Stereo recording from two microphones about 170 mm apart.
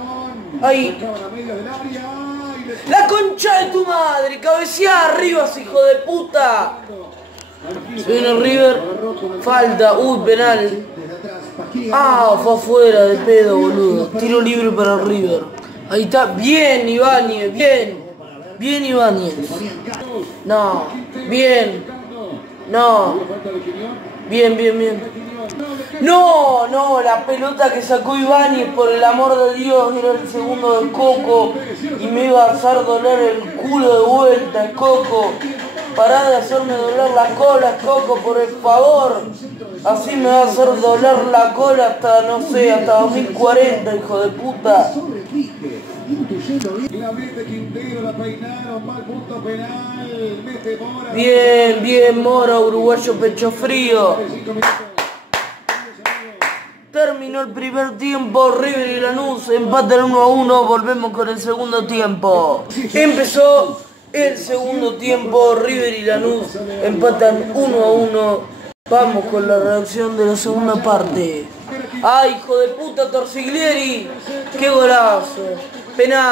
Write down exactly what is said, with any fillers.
Ahí. ¡La concha de tu madre! ¡Cabeceá arriba, hijo de puta! Se viene River. Falta. Uy, penal. Ah, fue afuera de pedo, boludo. Tiro libre para River. Ahí está. Bien, Ibáñez. Bien. Bien, Ibáñez. No. Bien. No. Bien, bien, bien. No, no, la pelota que sacó Ibáñez, por el amor de Dios, era el segundo de Coco y me iba a hacer doler el culo de vuelta, Coco. Pará de hacerme doler la cola, Coco, por el favor. Así me va a hacer doler la cola hasta, no sé, hasta dos mil cuarenta, hijo de puta. Bien, bien, Mora, uruguayo pecho frío. Terminó el primer tiempo, River y Lanús empatan uno a uno, volvemos con el segundo tiempo. Empezó el segundo tiempo, River y Lanús empatan uno a uno. Vamos con la reacción de la segunda parte. ¡Ay, hijo de puta, Torciglieri! ¡Qué golazo! Penal.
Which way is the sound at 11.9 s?
5° right (ahead or behind).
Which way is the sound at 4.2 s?
5° right (ahead or behind).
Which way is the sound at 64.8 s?
Centre (ahead or behind).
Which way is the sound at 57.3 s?
5° right (ahead or behind).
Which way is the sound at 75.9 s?
5° right (ahead or behind).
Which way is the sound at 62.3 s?
30° right (ahead or behind).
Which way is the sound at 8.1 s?
5° right (ahead or behind).